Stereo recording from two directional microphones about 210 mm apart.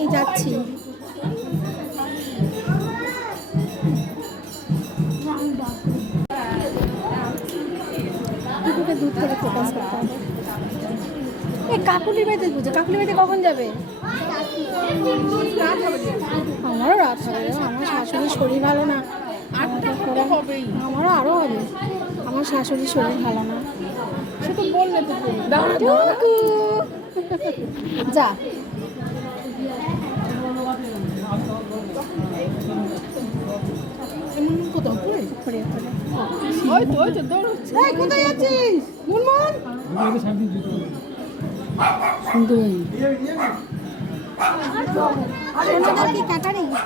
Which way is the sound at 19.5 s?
35° right (ahead or behind).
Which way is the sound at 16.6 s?
35° right (ahead or behind).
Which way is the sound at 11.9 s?
40° right (ahead or behind).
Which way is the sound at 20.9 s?
25° right (ahead or behind).